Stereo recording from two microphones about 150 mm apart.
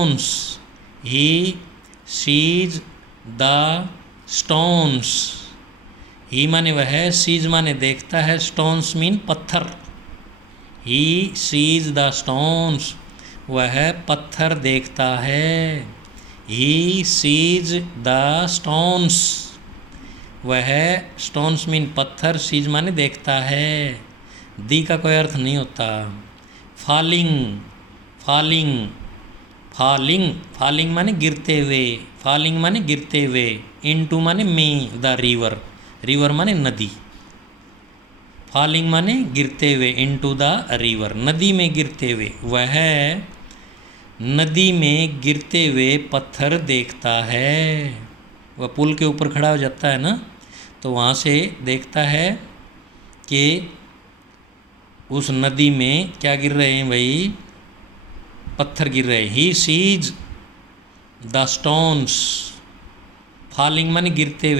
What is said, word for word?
stones. He sees the stones. He माने वह है, sees माने देखता है, stones मीन पत्थर. He sees the stones. वह पत्थर देखता है. He sees the stones. वह stones मीन पत्थर, sees माने देखता है. दी का कोई अर्थ नहीं होता. falling, falling, falling, falling माने गिरते हुए, falling माने गिरते हुए, into माने में, the river, river माने नदी. falling माने गिरते हुए, into the river, नदी में गिरते हुए. वह नदी में गिरते हुए पत्थर देखता है. वह पुल के ऊपर खड़ा हो जाता है ना, तो वहाँ से देखता है कि उस नदी में क्या गिर रहे हैं भाई, पत्थर गिर रहे हैं. He sees the stones. Falling माने गिरते हुए.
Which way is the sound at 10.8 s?
40° right (ahead or behind).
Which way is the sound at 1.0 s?
40° right (ahead or behind).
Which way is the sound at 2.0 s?
40° right (ahead or behind).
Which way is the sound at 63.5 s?
40° right (ahead or behind).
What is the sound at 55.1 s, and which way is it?
Speech, 35° right (ahead or behind).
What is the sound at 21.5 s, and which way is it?
A man's voice, 40° right (ahead or behind).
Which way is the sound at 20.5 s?
40° right (ahead or behind).